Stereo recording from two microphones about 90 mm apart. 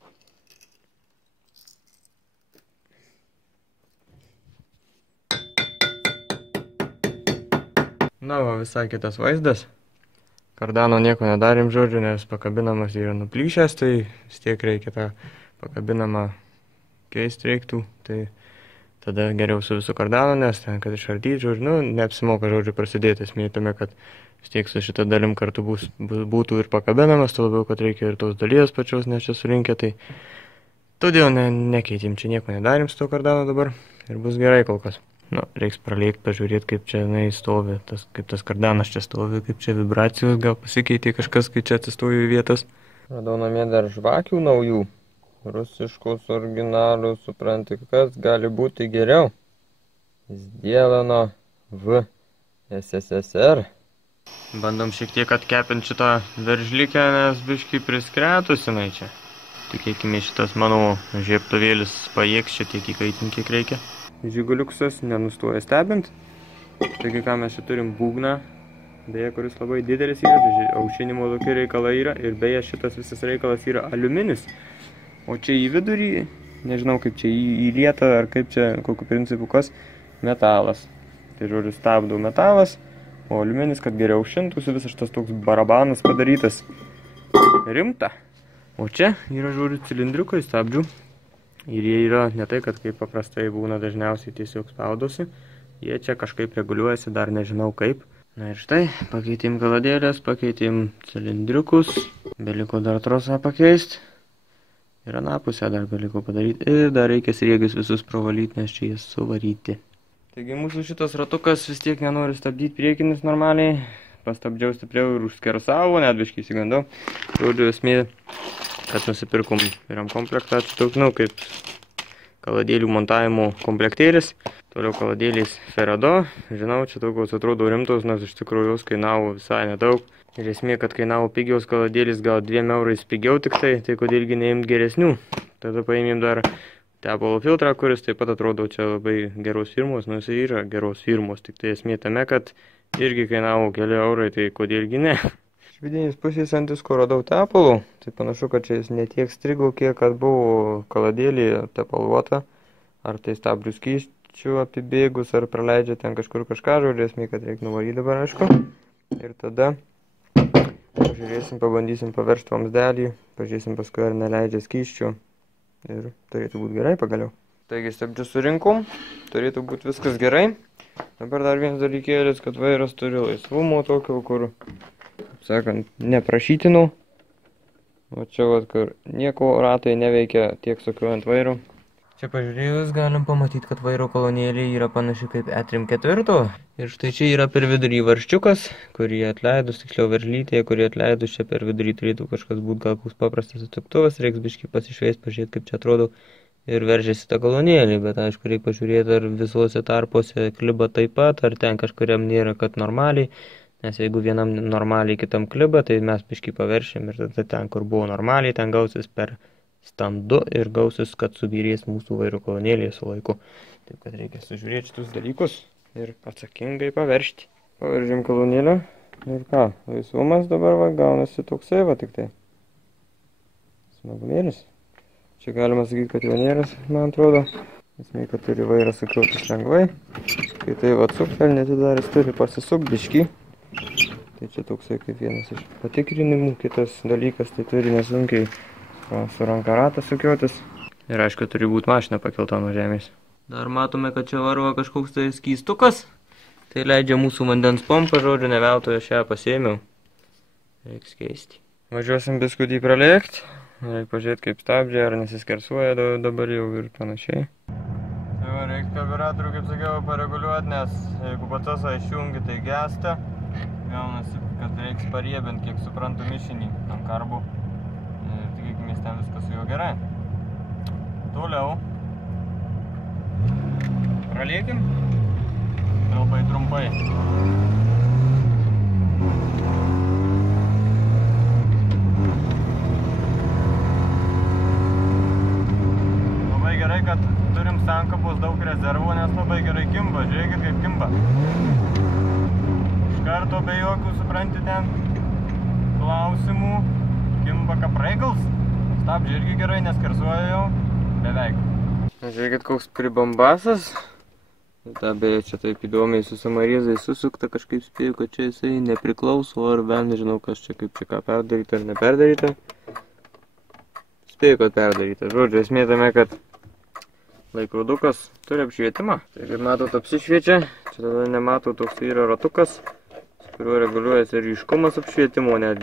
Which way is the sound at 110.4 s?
20° left (ahead or behind).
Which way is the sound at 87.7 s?
20° right (ahead or behind).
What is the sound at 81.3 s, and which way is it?
Speech, 20° right (ahead or behind).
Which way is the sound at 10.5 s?
45° right (ahead or behind).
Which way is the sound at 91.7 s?
20° right (ahead or behind).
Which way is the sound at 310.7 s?
45° right (ahead or behind).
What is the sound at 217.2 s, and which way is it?
Speech, 15° right (ahead or behind).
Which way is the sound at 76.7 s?
60° right (ahead or behind).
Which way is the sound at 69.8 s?
20° right (ahead or behind).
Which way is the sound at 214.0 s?
35° left (ahead or behind).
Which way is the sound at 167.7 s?
Centre (ahead or behind).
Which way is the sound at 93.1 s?
15° right (ahead or behind).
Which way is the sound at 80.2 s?
55° right (ahead or behind).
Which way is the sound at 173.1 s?
15° left (ahead or behind).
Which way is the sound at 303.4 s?
5° left (ahead or behind).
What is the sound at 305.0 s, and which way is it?
Speech, 70° right (ahead or behind).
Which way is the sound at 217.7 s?
30° left (ahead or behind).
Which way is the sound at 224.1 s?
15° left (ahead or behind).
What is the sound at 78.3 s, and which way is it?
Speech, 40° right (ahead or behind).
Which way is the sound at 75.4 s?
60° right (ahead or behind).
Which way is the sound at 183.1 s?
30° left (ahead or behind).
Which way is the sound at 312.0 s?
25° right (ahead or behind).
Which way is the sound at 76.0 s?
40° right (ahead or behind).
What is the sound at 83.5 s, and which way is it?
Speech, 25° right (ahead or behind).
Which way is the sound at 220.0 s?
10° left (ahead or behind).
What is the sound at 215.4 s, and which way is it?
Speech, 10° left (ahead or behind).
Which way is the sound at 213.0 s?
5° right (ahead or behind).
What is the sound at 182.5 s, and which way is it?
Speech, 15° left (ahead or behind).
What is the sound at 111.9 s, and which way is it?
Speech, 20° left (ahead or behind).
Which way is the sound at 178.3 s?
5° left (ahead or behind).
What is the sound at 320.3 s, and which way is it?
Speech, 20° right (ahead or behind).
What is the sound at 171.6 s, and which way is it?
Speech, 15° right (ahead or behind).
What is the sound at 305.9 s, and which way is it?
Speech, 40° right (ahead or behind).